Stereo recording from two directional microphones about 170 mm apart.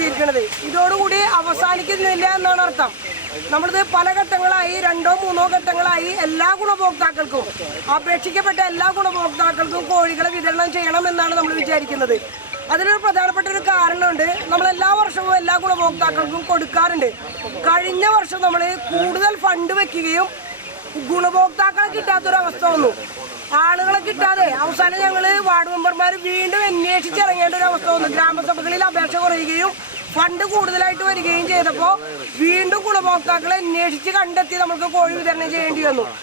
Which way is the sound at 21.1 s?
25° right (ahead or behind).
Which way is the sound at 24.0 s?
10° right (ahead or behind).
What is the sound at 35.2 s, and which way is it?
Speech, 10° right (ahead or behind).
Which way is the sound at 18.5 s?
15° right (ahead or behind).